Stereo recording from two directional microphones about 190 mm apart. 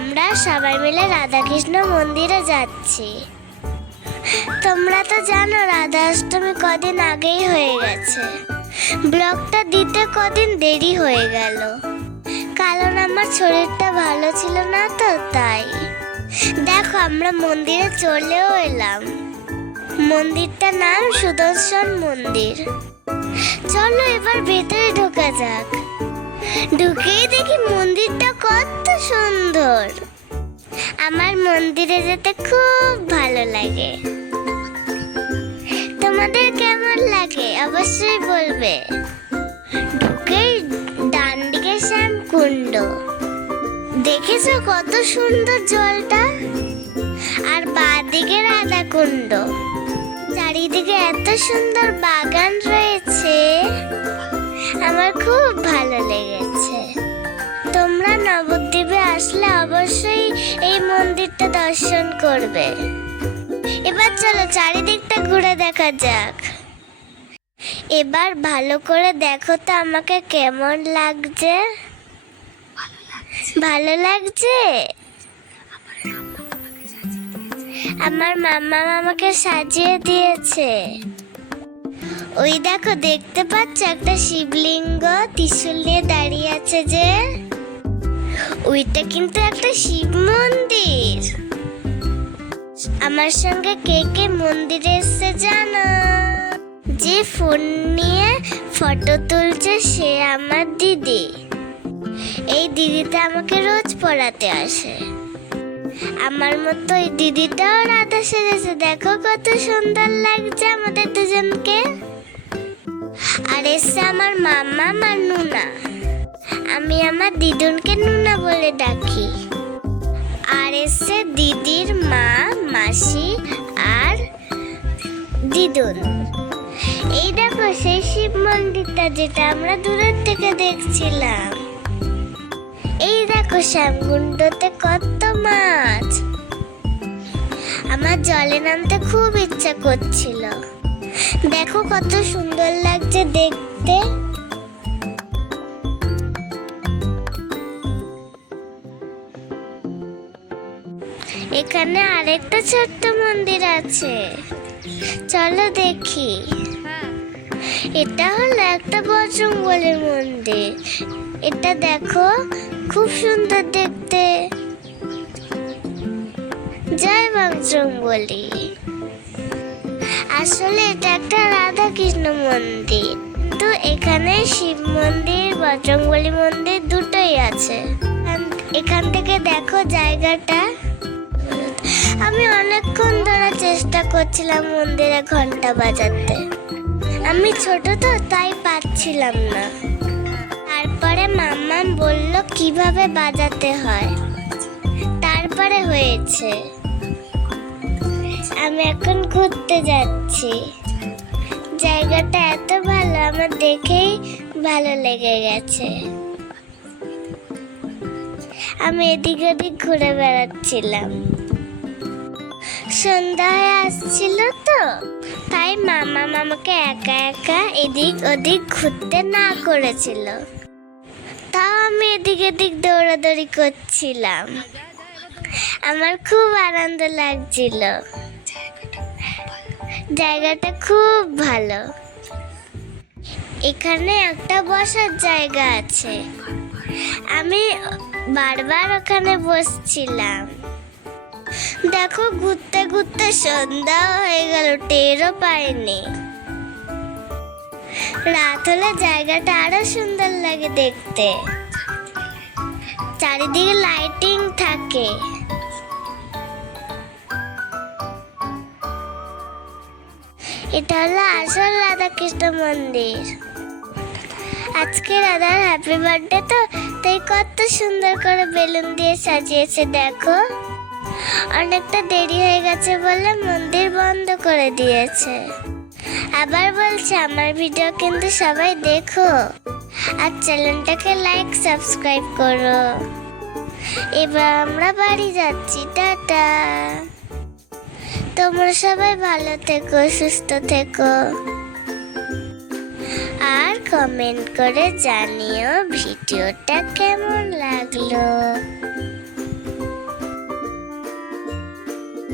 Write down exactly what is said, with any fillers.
আমরা সবাই মিলে রাধাকৃষ্ণ মন্দিরে যাচ্ছি। তোমরা তো জানো রাধা অষ্টমী কদিন আগেই হয়ে গেছে। ব্লগটা দিতে কদিন দেরি হয়ে গেল, কারণ আমার শরীরটা ভালো ছিল না তো তাই। দেখো আমরা মন্দিরে চলেও এলাম। মন্দিরটার নাম সুদর্শন মন্দির। চলো এবার ভেতরে ঢোকা যাক। ঢুকেই দেখি মন্দিরটা কত সুন্দর। আমার মন্দিরে যেতে খুব ভালো লাগে। তোমাদের কেমন লাগে অবশ্যই বলবে। ঢুকেই ডান দিকে শ্যামকুণ্ড, দেখেছো কত সুন্দর জলটা। আর বাঁ দিকে রাধাকুণ্ড। চারিদিকে এত সুন্দর বাগান রয়েছে, আমার খুব ভালো লেগেছে। তোমরা নবদ্বীপে আসলে অবশ্যই এই মন্দিরটা দর্শন করবে। এবার চলো চারিদিকটা ঘুরে দেখা যাক। এবার ভালো করে দেখো তো আমাকে কেমন লাগছে। ভালো লাগছে? আমার মামা আমাকে সাজিয়ে দিয়েছে। ওই দেখো দেখতে পাচ্ছ একটা শিবলিঙ্গ ত্রিশূল নিয়ে দাঁড়িয়ে আছে যে, ওইটা কিন্তু একটা শিব মন্দির। আমার সঙ্গে কে কে মন্দিরে এসছে জানো? যে ফোন নিয়ে ফটো তুলছে সে আমার দিদি। এই দিদিটা আমাকে রোজ পড়াতে আসে। আমার মতো এই দিদিটাও রাধা সেজেছে, দেখো কত সুন্দর লাগছে আমাদের দুজনকে। আর এসছে আমার মামা আর নুনা। আমি আমার দিদুনকে নুনা বলে ডাকি। আর এসছে দিদির মা, মাসি আর দিদুন। এই দেখো সেই শিব মন্দিরটা যেটা আমরা দূরের থেকে দেখছিলাম। এই দেখো শ্যামকুণ্ডতে কত মাছ। আমার জলে নামতে খুব ইচ্ছা করছিল। দেখো কত সুন্দর লাগছে দেখতে। এখানে আরেকটা ছোট্ট মন্দির আছে, চলো দেখি। এটা হলো একটা বজরংবলীর মন্দির। এটা দেখো খুব সুন্দর দেখতে। জয় বজরংবলী। আসলে এটা একটা রাধা কৃষ্ণ মন্দির, তো এখানে শিব মন্দির বজরংবলী মন্দির দুটোই আছে। এখান থেকে দেখো জায়গাটা। আমি অনেকক্ষণ ধরে চেষ্টা করছিলাম মন্দিরে ঘন্টা বাজাতে, আমি ছোট তো তাই পাচ্ছিলাম না। তারপরে মাম্মা বলল কিভাবে বাজাতে হয়, তারপরে হয়েছে। আমি এখন ঘুরতে যাচ্ছি। জায়গাটা এত ভালো, আমার দেখেই ভালো লেগে গেছে। আমি এদিক ওদিক ঘুরে বেড়াচ্ছিলাম। সন্ধ্যা হয়ে আসছিল তো, তাই মামা মামাকে একা একা এদিক ওদিক ঘুরতে না করেছিল, তাও আমি এদিক এদিক দৌড়াদৌড়ি করছিলাম। আমার খুব আনন্দ লাগছিল। জায়গাটা খুব ভালো। এখানে একটা বসার জায়গা আছে, আমি বারবার ওখানে বসছিলাম। দেখো ঘুরতে ঘুরতে সন্ধ্যা হয়ে গেল, টেরও পাইনি। রাত হলে জায়গাটা আরো সুন্দর লাগে দেখতে। চারিদিকে লাইটিং থাকে। এটা হলো আসল রাধাকৃষ্ণ মন্দির। আজকে রাধার হ্যাপি বার্থডে তো, তাই কত সুন্দর করে বেলুন দিয়ে সাজিয়েছে দেখো। অনেকটা দেরি হয়ে গেছে বলে মন্দির বন্ধ করে দিয়েছে। আবার বলছে আমার ভিডিও কিন্তু সবাই দেখো, আর চ্যানেলটাকে লাইক সাবস্ক্রাইব করো। এবার আমরা বাড়ি যাচ্ছি, টাটা। তোমরা সবাই ভালো থেকো, সুস্থ থেকো, আর কমেন্ট করে জানিও ভিডিওটা কেমন লাগলো।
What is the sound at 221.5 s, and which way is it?
Child singing, 50° right (ahead or behind).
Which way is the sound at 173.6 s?
55° right (ahead or behind).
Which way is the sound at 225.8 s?
55° right (ahead or behind).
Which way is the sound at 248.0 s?
55° right (ahead or behind).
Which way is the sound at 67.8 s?
65° right (ahead or behind).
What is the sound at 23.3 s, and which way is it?
Music, 60° right (ahead or behind).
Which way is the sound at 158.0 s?
60° right (ahead or behind).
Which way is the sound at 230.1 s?
55° right (ahead or behind).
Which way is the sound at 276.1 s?
55° right (ahead or behind).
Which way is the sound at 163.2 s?
50° right (ahead or behind).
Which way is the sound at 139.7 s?
55° right (ahead or behind).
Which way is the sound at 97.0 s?
60° right (ahead or behind).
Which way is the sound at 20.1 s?
60° right (ahead or behind).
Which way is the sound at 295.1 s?
60° right (ahead or behind).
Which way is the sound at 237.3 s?
55° right (ahead or behind).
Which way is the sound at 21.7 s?
50° right (ahead or behind).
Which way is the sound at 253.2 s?
60° right (ahead or behind).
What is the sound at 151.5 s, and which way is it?
A child's voice, 65° right (ahead or behind).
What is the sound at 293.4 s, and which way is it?
A child's voice, 60° right (ahead or behind).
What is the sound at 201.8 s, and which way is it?
Music, 45° right (ahead or behind).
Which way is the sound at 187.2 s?
45° right (ahead or behind).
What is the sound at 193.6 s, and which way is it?
Music, 45° right (ahead or behind).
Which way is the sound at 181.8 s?
55° right (ahead or behind).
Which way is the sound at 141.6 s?
60° right (ahead or behind).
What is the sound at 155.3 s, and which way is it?
A child's voice, 55° right (ahead or behind).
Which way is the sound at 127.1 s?
50° right (ahead or behind).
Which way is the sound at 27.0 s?
60° right (ahead or behind).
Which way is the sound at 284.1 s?
55° right (ahead or behind).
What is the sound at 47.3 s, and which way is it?
Music, 60° right (ahead or behind).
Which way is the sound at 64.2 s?
60° right (ahead or behind).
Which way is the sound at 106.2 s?
60° right (ahead or behind).